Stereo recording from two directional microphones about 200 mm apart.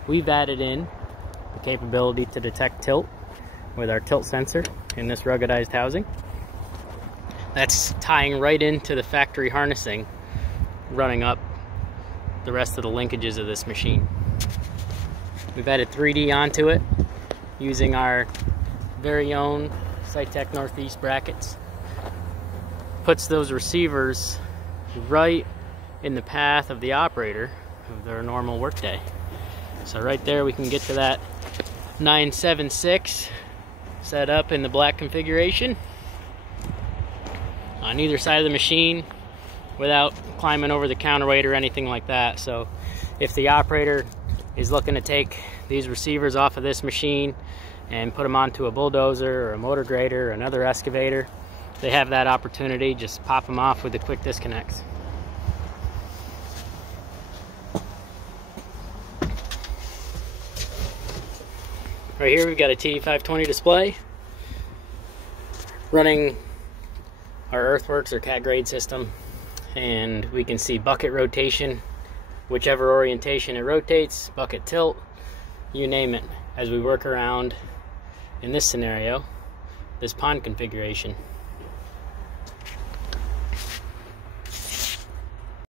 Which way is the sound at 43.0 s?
10° left (ahead or behind).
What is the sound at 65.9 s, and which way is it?
Speech, 20° left (ahead or behind).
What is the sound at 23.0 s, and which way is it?
Speech, centre (ahead or behind).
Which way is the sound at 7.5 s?
Centre (ahead or behind).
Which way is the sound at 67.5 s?
15° left (ahead or behind).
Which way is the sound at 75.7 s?
20° left (ahead or behind).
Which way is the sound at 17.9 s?
5° left (ahead or behind).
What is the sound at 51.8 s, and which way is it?
Speech, centre (ahead or behind).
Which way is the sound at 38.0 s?
5° right (ahead or behind).